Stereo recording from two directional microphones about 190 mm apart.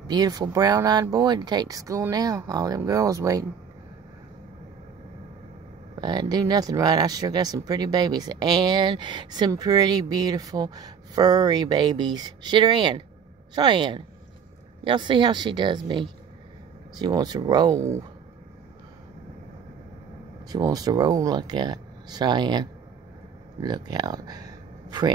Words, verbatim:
Beautiful brown-eyed boy to take to school now. All them girls waiting. But I didn't do nothing right. I sure got some pretty babies. And some pretty beautiful furry babies. Shit her in. Cheyenne. Y'all see how she does me? She wants to roll. She wants to roll like that. Cheyenne. Look how pretty.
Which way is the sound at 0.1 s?
20° right (ahead or behind).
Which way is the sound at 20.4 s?
20° right (ahead or behind).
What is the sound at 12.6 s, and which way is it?
Speech, 25° right (ahead or behind).